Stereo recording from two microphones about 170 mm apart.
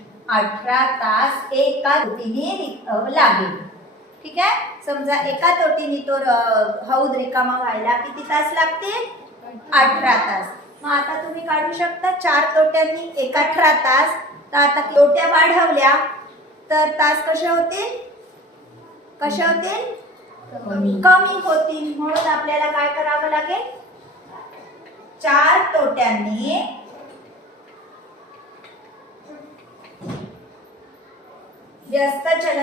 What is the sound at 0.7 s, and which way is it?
A woman's voice, centre (ahead or behind).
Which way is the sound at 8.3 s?
15° right (ahead or behind).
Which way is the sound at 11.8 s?
5° right (ahead or behind).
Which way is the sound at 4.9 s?
15° right (ahead or behind).